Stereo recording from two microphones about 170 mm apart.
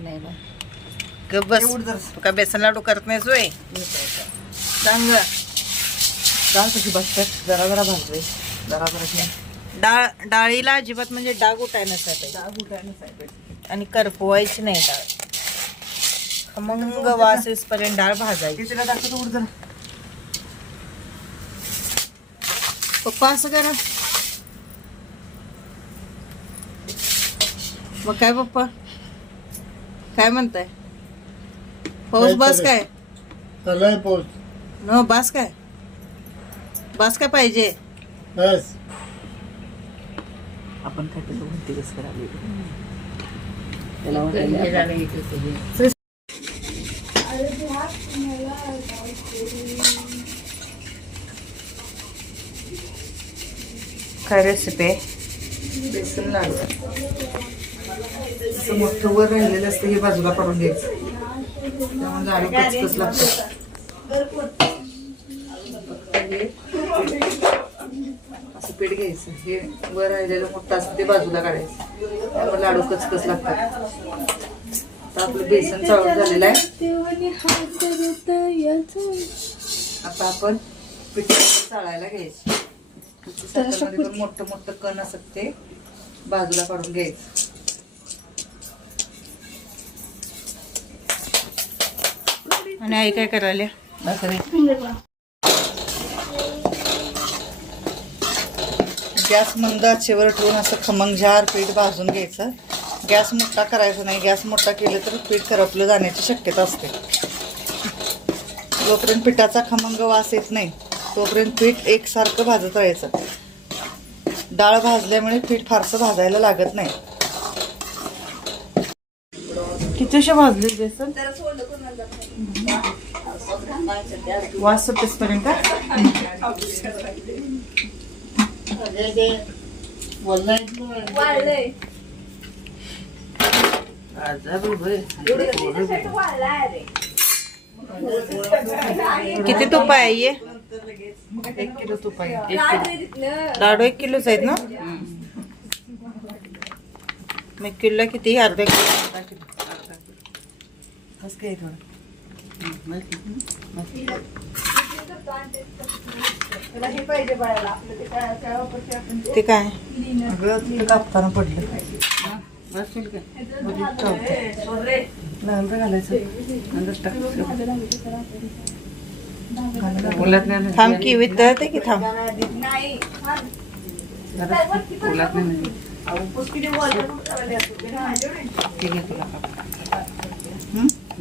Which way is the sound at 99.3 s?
50° right (ahead or behind).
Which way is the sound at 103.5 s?
45° right (ahead or behind).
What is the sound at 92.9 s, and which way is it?
A woman's voice, centre (ahead or behind).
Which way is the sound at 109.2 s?
50° right (ahead or behind).